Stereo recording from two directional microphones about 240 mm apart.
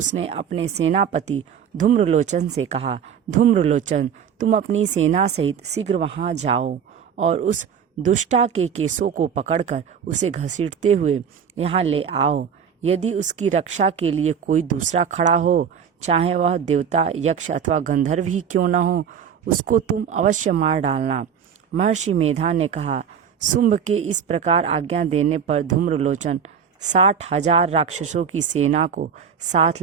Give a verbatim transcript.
उसने अपने सेनापति धूम्रलोचन से कहा, धूम्रलोचन, तुम अपनी सेना सहित शीघ्र वहां जाओ और उस दुष्टा के केसों को पकड़कर उसे घसीटते हुए यहाँ ले आओ। यदि उसकी रक्षा के लिए कोई दूसरा खड़ा हो, चाहे वह देवता, यक्ष अथवा गंधर्व ही क्यों न हो, उसको तुम अवश्य मार डालना। महर्षि मेधा ने कहा। शुंभ के इस प्रकार आज्ञा देने पर धूम्रलोचन साठ हजार राक्षसों की सेना को साथ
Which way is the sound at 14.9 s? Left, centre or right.
Right.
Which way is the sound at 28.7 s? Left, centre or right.
Right.